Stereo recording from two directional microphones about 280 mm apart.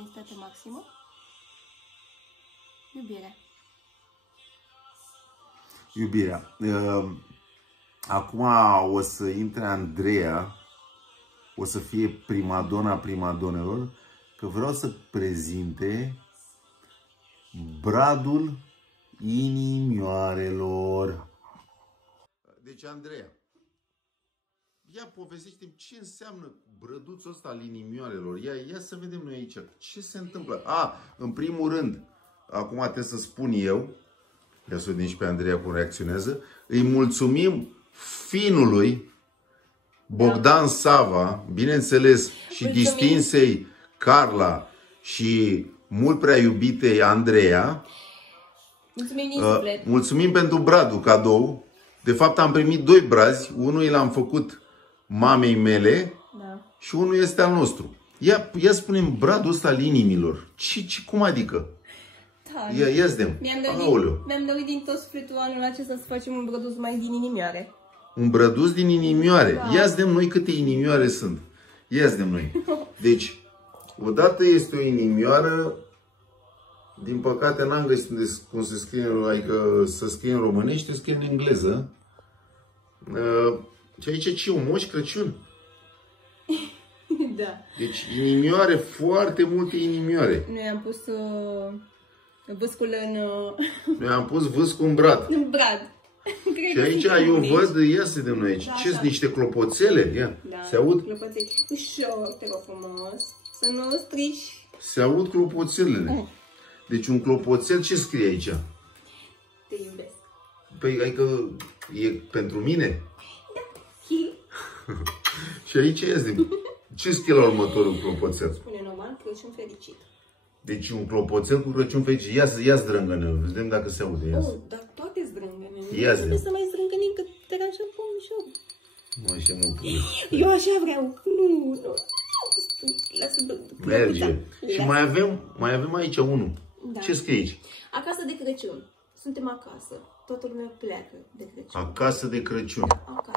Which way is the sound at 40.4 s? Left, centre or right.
Centre.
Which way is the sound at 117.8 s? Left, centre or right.
Centre.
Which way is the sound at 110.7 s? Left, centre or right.
Centre.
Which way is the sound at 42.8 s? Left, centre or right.
Centre.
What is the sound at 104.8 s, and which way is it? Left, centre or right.
Speech, centre.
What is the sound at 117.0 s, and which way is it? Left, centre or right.
Speech, centre.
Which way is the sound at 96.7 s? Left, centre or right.
Centre.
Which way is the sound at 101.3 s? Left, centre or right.
Right.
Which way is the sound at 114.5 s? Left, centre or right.
Centre.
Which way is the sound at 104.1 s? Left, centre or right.
Right.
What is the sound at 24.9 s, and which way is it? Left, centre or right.
A man's voice, centre.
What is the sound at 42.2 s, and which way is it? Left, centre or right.
Speech, centre.